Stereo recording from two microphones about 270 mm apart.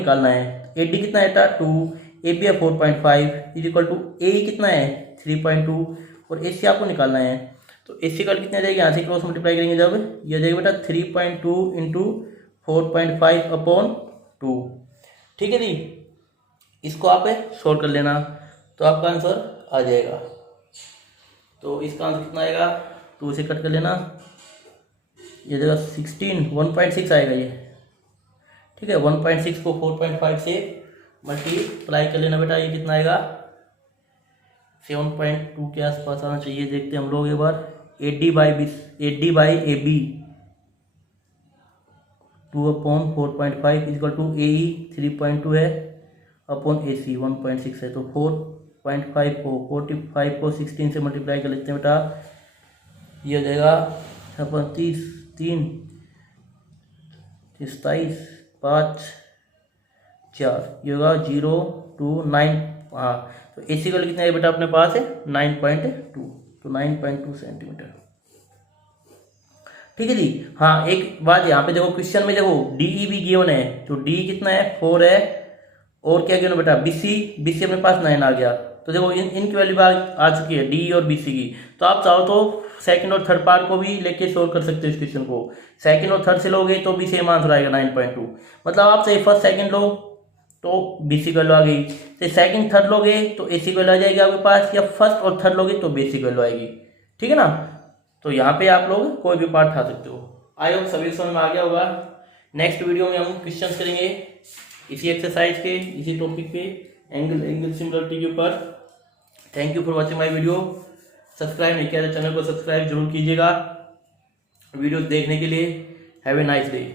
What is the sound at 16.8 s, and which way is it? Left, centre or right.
Speech, centre.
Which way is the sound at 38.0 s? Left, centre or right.
Centre.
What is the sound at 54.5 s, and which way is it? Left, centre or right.
Speech, centre.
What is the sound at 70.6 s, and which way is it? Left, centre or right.
Speech, centre.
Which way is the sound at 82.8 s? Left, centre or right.
Centre.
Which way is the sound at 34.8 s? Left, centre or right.
Centre.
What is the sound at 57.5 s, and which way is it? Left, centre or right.
Speech, centre.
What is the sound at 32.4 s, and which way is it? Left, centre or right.
Speech, centre.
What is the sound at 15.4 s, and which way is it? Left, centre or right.
Speech, centre.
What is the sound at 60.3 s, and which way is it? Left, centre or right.
Speech, centre.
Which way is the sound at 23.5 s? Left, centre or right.
Centre.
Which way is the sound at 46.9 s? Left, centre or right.
Centre.